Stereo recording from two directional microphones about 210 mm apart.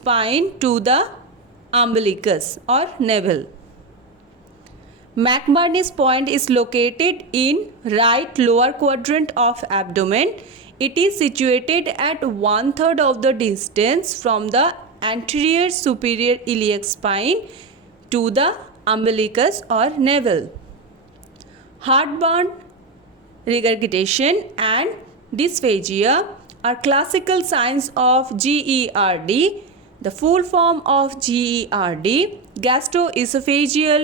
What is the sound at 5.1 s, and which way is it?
A woman's voice, 20° right (ahead or behind).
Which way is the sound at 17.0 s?
25° right (ahead or behind).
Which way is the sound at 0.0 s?
25° right (ahead or behind).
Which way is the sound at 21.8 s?
30° right (ahead or behind).